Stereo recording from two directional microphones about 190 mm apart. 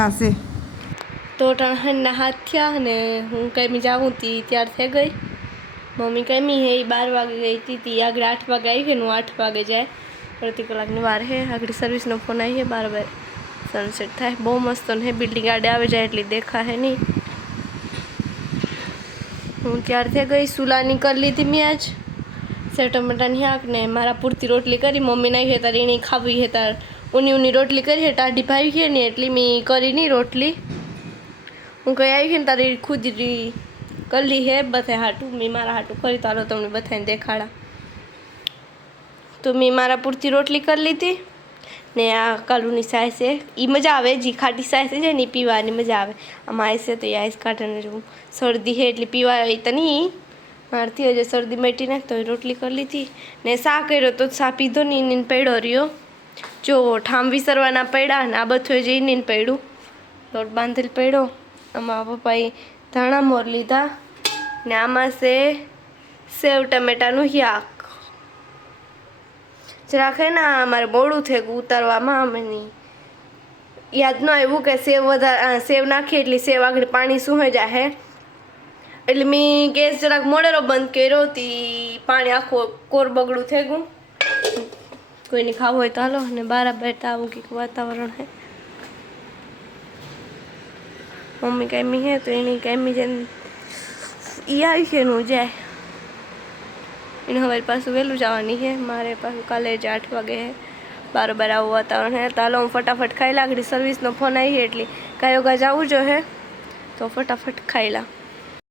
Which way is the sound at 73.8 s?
15° right (ahead or behind).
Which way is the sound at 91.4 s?
10° right (ahead or behind).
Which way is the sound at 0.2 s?
10° left (ahead or behind).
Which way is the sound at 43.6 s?
5° right (ahead or behind).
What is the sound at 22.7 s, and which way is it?
A woman's voice, 30° right (ahead or behind).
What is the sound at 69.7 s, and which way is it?
Speech, 15° right (ahead or behind).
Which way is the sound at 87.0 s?
Centre (ahead or behind).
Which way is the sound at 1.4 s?
30° right (ahead or behind).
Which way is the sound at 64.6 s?
5° right (ahead or behind).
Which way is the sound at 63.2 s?
20° right (ahead or behind).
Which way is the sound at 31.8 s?
15° right (ahead or behind).